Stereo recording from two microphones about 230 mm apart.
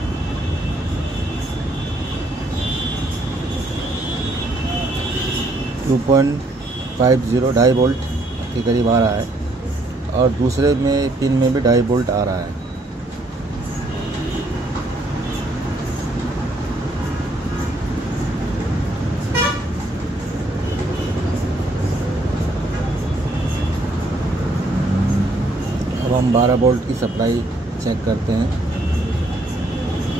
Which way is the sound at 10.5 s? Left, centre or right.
Centre.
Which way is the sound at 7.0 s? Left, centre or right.
Centre.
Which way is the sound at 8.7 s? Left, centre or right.
Centre.